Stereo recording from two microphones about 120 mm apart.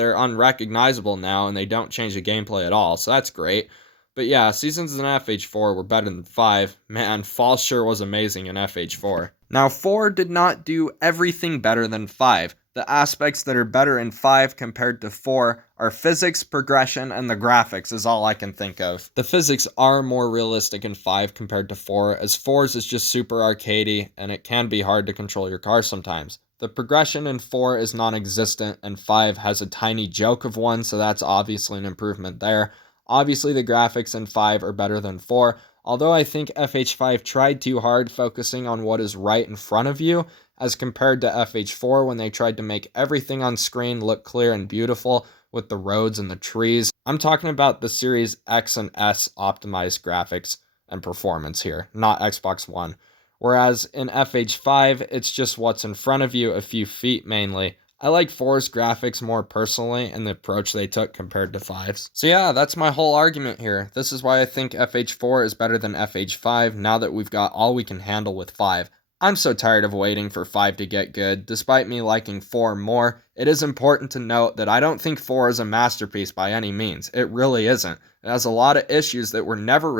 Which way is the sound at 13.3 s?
25° left (ahead or behind).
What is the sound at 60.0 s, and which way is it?
Speech, 50° left (ahead or behind).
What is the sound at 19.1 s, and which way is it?
Speech, 65° left (ahead or behind).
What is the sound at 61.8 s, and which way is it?
Speech, 45° left (ahead or behind).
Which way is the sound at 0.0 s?
60° left (ahead or behind).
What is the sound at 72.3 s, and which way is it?
Speech, 25° left (ahead or behind).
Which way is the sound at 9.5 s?
25° left (ahead or behind).